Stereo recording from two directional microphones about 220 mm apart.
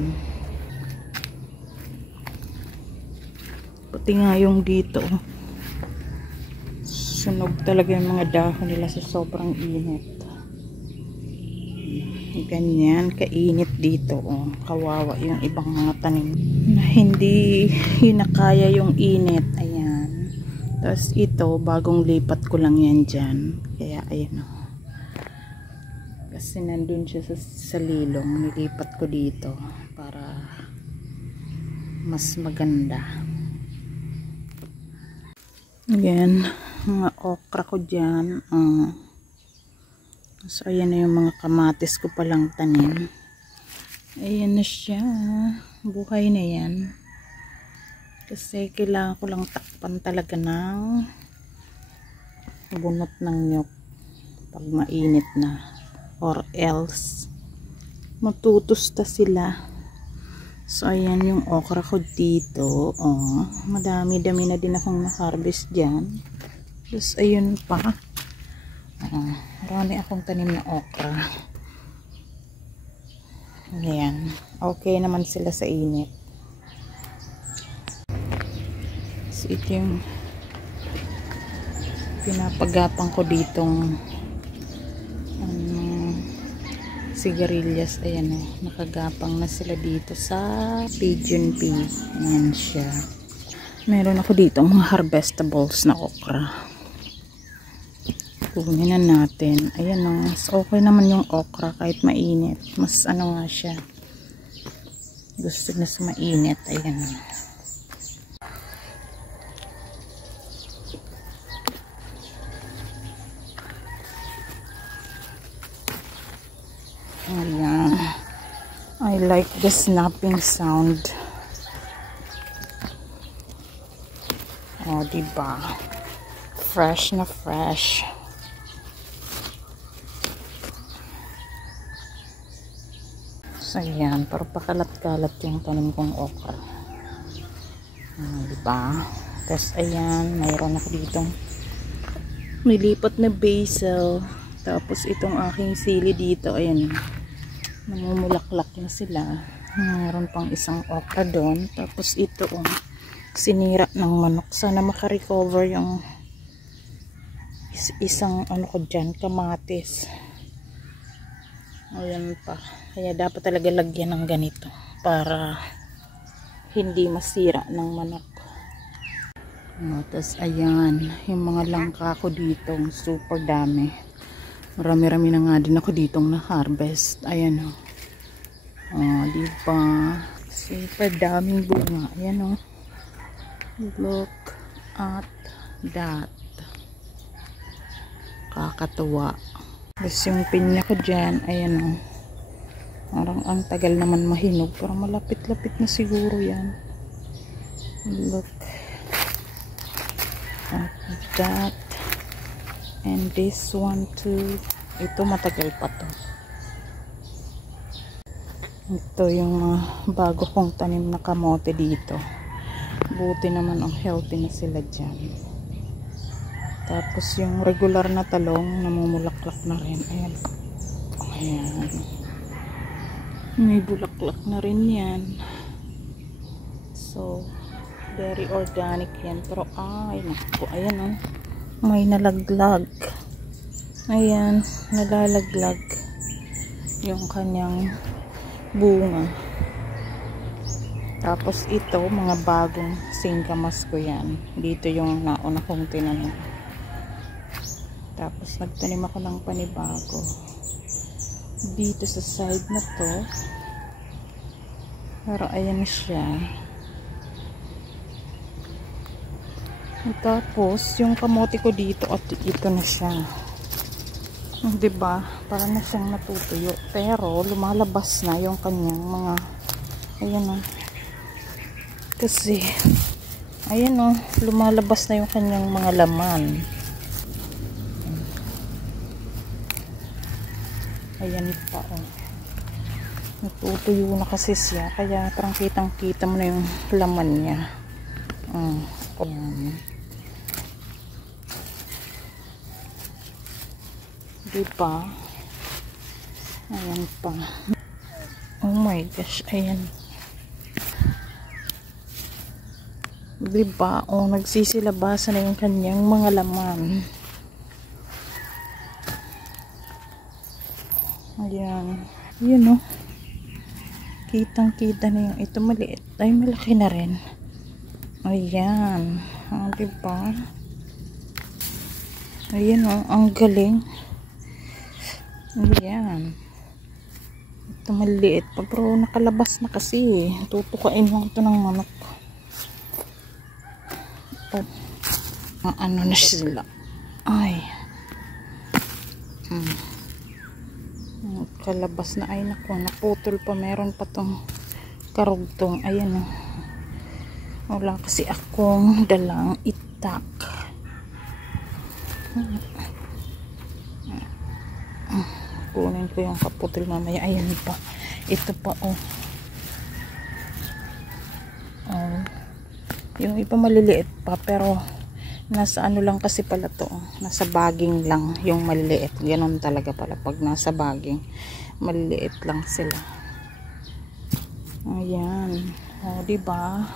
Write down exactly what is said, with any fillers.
Pati nga yung dito. Sunog talaga yung mga dahon nila sa sobrang init. Ganyan, kainit dito. Oh. Kawawa yung ibang mga tanim na hindi hinakaya yung init. Ayan. Tapos ito, bagong lipat ko lang yan dyan. Kaya ayan o. Oh. Kasi nandun siya sa, sa lilong. Nilipat ko dito para mas maganda. Ayan. Mga okra ko dyan. Uh, so ayan na yung mga kamatis ko palang tanim. Ayan na siya. Buhay na yan. Kasi kailangan ko lang takpan talaga ng bunot ng nyug pag mainit na, or else matutusta sila. So ayan yung okra ko dito. Oh, madami-dami na din akong na-harvest dyan. Tapos ayun pa. Uh, marami akong tanim na okra. Ayan. Okay naman sila sa init. So ito yung pinapagapang ko ditong um, sigarilyas. Ayan o. Oh, nakagapang na sila dito sa pigeon pea. Ayan siya. Meron ako dito mga harvestables na okra. Kunin na natin. Ayan o. So, okay naman yung okra kahit mainit. Mas ano nga siya. Gusto na sa mainit. Ayan o. Ayan. I like the snapping sound. O, diba? Fresh na fresh. So, ayan. Pero pakalat-kalat yung tanim kong okra. Ah, diba? Tapos, ayan. Mayroon ako ditong nilipat na basil. Tapos, itong aking sili dito. Ayan. Namumulaklak na sila. Mayroon pang isang okra doon. Tapos, ito, oh, sinira ng manok. Sana makarecover yung is isang, ano ko dyan, kamatis. Ayan pa. Kaya dapat talaga lagyan ng ganito para hindi masira ng manok. O, tapos ayan, yung mga langka ko dito, super dami. Marami-rami na nga din ako ditong na-harvest. Ayan o. O, diba? Super daming bunga. Ayan o. Look at that. Kakatuwa. Tapos yung pinya ko dyan, ayan o. Parang ang tagal naman mahinog. Parang malapit-lapit na siguro yan. Look at that. And this one too. Ito matagal pa to. Ito yung uh, bago kong tanim na kamote dito. Buti naman ang healthy na sila dyan. Tapos yung regular na talong namumulaklak na rin. Ayan. Ayan. May bulaklak na rin yan. So very organic yan. Pero ay naku. Ayan o. Oh. May nalaglag. Ayan. Nalalaglag yung kanyang bunga. Tapos ito mga bagong singkamas ko yan. Dito yung nauna kong tinanim. Tapos nagtanim ako ng panibago dito sa side na to. Pero ayan siya. Tapos yung kamote ko dito at ito na siya. Diba? Parang na siyang natutuyo. Pero lumalabas na yung kanyang mga ayan o. Kasi ayan o. Lumalabas na yung kanyang mga laman. Ayan pa o. Natutuyo na kasi siya. Kaya parang kitang kita mo na yung laman niya. Uh, ayan. Diba? Ayan pa. Oh my gosh. Ayan. Diba? O, oh, nagsisilabasan na yung kanyang mga laman. Ayan. Ayan o. Oh. Kitang-kita na yung ito maliit. Ay, malaki na rin. Ayan. Oh, diba? Ayan o. Oh, ang galing. Ayan. Ito maliit pa. Pero nakalabas na kasi. Tutukain lang ito ng manok. Oh. Ano na sila. Ay. Hmm. Kalabas na. Ay naku. Naputol pa. Meron pa tong karugtong. Ayan o. Wala kasi akong dalang itak. Hmm. Kunin ko yung kaputol mamaya. Ayan pa. Ito pa oh. Oh. Yung iba maliliit pa pero nasa ano lang kasi pala to. Nasa baging lang yung maliliit. Ganon talaga pala pag nasa baging. Maliliit lang sila. Ayan. Oh, diba?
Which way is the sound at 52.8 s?
5° left (ahead or behind).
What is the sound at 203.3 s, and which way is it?
Speech, 10° left (ahead or behind).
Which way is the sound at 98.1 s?
10° left (ahead or behind).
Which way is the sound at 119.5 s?
25° right (ahead or behind).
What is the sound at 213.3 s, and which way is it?
Speech, 5° left (ahead or behind).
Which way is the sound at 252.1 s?
15° left (ahead or behind).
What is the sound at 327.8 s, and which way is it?
Speech, 5° right (ahead or behind).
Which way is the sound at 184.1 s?
10° left (ahead or behind).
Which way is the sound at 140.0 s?
10° left (ahead or behind).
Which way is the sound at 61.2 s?
15° left (ahead or behind).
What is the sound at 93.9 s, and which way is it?
Speech, centre (ahead or behind).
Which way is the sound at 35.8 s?
5° left (ahead or behind).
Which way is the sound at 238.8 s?
25° right (ahead or behind).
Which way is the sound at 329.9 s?
15° right (ahead or behind).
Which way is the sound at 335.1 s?
15° right (ahead or behind).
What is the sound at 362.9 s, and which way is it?
Speech, 5° right (ahead or behind).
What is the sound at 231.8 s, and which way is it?
A woman's voice, 5° right (ahead or behind).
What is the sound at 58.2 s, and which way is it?
Speech, 20° left (ahead or behind).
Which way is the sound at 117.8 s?
Centre (ahead or behind).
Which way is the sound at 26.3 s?
15° left (ahead or behind).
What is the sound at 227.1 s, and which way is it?
Speech, 5° left (ahead or behind).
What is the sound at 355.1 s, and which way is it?
Speech, centre (ahead or behind).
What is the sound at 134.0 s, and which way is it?
Speech, 5° right (ahead or behind).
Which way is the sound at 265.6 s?
15° right (ahead or behind).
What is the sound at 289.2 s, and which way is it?
Speech, centre (ahead or behind).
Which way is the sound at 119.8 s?
5° right (ahead or behind).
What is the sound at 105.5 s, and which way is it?
Speech, 10° left (ahead or behind).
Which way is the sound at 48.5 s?
5° left (ahead or behind).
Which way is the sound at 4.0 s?
5° left (ahead or behind).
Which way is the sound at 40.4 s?
5° right (ahead or behind).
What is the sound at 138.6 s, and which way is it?
Speech, 10° right (ahead or behind).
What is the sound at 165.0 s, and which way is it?
Speech, 5° right (ahead or behind).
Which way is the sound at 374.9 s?
10° left (ahead or behind).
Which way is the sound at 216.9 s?
15° left (ahead or behind).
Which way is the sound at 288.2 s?
5° left (ahead or behind).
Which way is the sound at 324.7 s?
Centre (ahead or behind).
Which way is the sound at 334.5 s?
Centre (ahead or behind).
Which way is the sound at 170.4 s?
10° left (ahead or behind).